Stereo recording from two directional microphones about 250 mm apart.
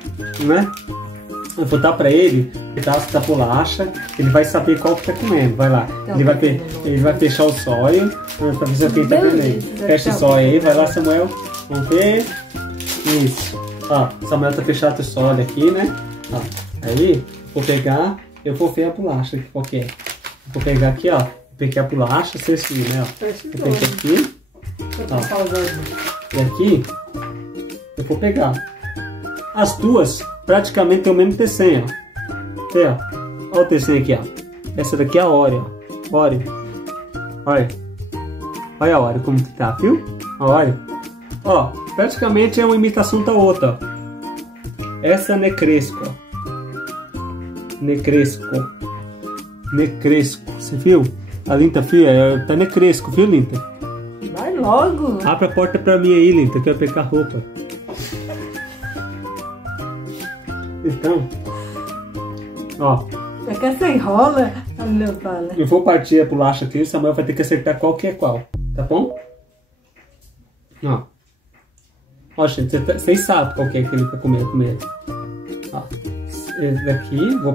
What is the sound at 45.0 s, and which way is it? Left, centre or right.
Speech, right.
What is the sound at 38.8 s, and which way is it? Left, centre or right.
Speech, centre.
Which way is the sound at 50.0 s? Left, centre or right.
Centre.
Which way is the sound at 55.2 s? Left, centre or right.
Right.